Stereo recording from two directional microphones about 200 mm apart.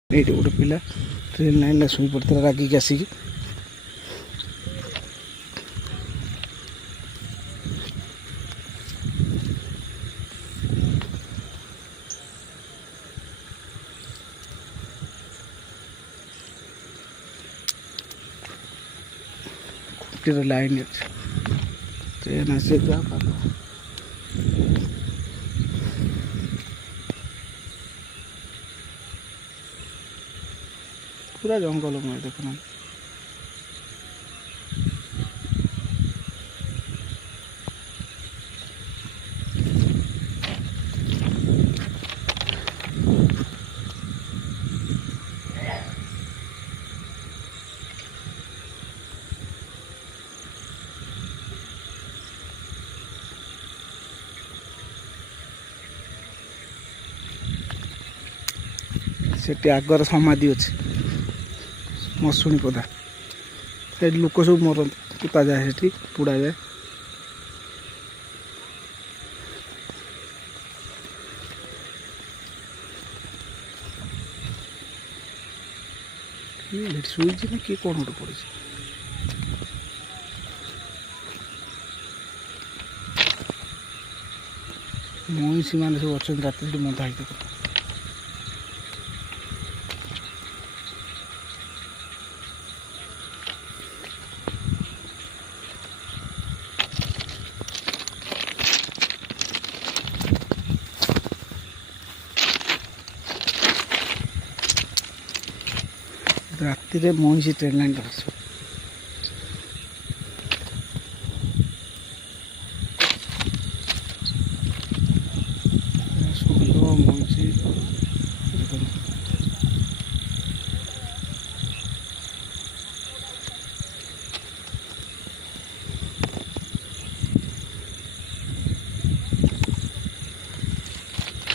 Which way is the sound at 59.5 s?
10° left (ahead or behind).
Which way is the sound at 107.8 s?
5° left (ahead or behind).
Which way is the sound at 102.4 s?
Centre (ahead or behind).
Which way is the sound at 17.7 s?
5° left (ahead or behind).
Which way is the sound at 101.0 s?
20° left (ahead or behind).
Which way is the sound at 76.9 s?
5° right (ahead or behind).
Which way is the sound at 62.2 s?
15° left (ahead or behind).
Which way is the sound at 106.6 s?
15° left (ahead or behind).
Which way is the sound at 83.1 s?
5° right (ahead or behind).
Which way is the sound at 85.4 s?
Centre (ahead or behind).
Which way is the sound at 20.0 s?
10° left (ahead or behind).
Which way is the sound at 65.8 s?
5° left (ahead or behind).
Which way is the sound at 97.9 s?
5° left (ahead or behind).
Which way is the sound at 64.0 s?
15° left (ahead or behind).